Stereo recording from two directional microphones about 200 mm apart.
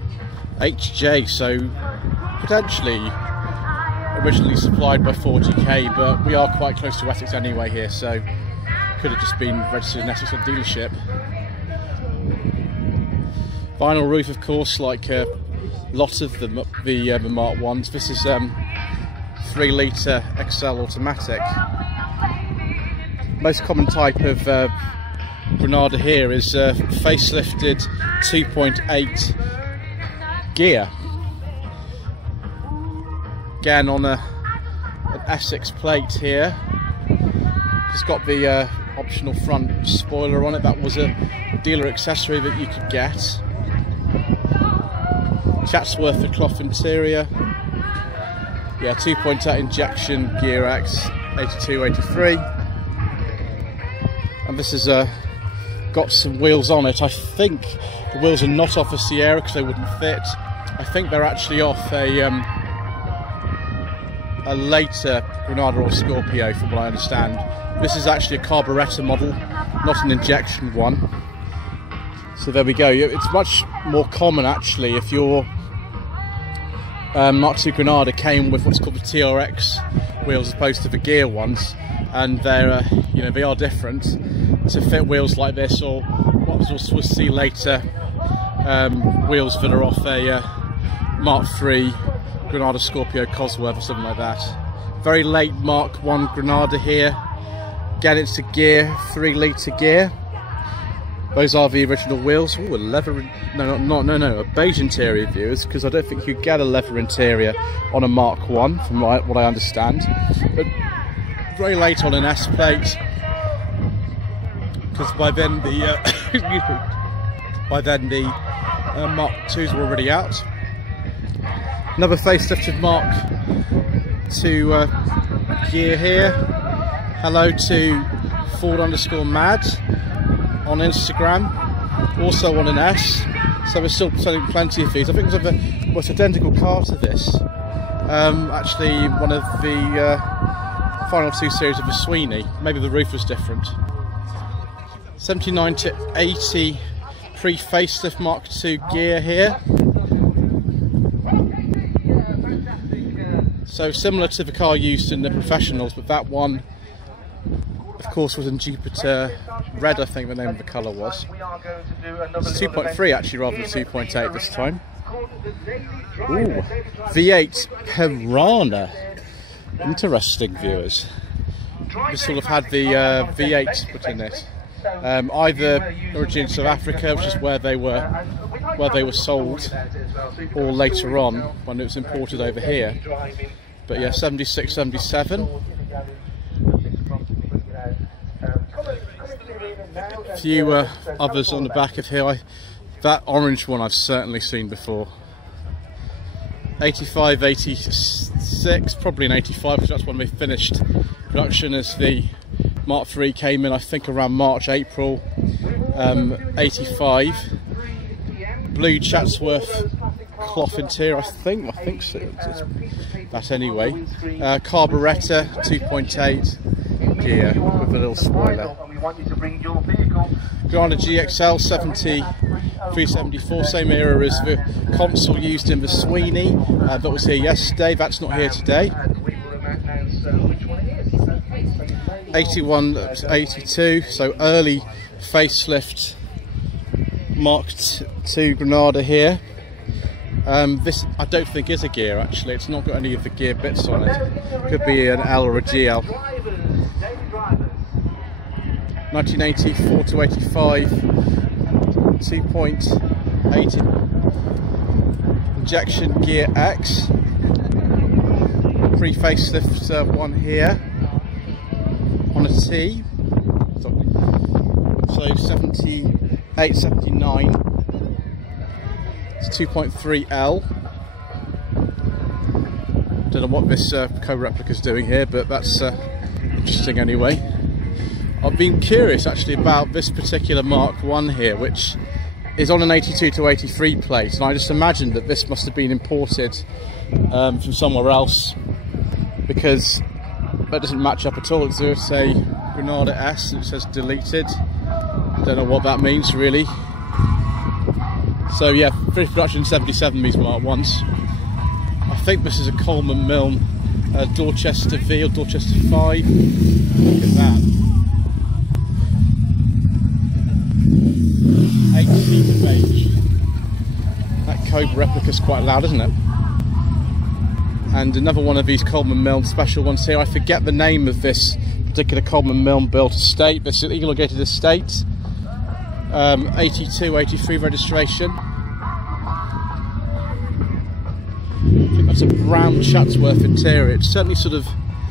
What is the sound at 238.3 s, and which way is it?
Speech, 15° left (ahead or behind).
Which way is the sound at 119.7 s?
25° left (ahead or behind).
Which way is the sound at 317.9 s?
25° left (ahead or behind).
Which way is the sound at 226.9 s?
25° left (ahead or behind).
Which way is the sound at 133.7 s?
30° left (ahead or behind).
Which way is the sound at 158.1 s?
20° left (ahead or behind).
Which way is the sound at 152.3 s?
50° right (ahead or behind).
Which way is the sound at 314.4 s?
20° left (ahead or behind).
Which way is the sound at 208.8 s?
30° left (ahead or behind).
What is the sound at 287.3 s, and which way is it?
Speech, 30° left (ahead or behind).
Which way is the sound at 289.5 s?
15° left (ahead or behind).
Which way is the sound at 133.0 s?
60° left (ahead or behind).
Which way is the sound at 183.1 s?
45° left (ahead or behind).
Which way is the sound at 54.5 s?
25° left (ahead or behind).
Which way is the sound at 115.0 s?
25° left (ahead or behind).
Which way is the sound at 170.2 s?
35° left (ahead or behind).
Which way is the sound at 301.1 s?
35° right (ahead or behind).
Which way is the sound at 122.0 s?
15° left (ahead or behind).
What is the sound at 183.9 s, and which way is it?
Speech, 25° left (ahead or behind).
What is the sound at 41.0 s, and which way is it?
Speech, 50° right (ahead or behind).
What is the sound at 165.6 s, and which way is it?
A man's voice, 55° left (ahead or behind).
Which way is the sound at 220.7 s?
25° left (ahead or behind).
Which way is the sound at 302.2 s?
25° left (ahead or behind).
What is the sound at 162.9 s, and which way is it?
Speech, 20° left (ahead or behind).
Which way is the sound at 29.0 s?
55° left (ahead or behind).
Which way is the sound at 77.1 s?
20° left (ahead or behind).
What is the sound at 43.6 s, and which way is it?
Music, 50° right (ahead or behind).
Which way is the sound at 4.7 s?
25° left (ahead or behind).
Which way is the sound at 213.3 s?
25° left (ahead or behind).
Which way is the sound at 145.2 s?
25° left (ahead or behind).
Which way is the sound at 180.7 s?
20° left (ahead or behind).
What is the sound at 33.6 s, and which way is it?
Speech, 20° left (ahead or behind).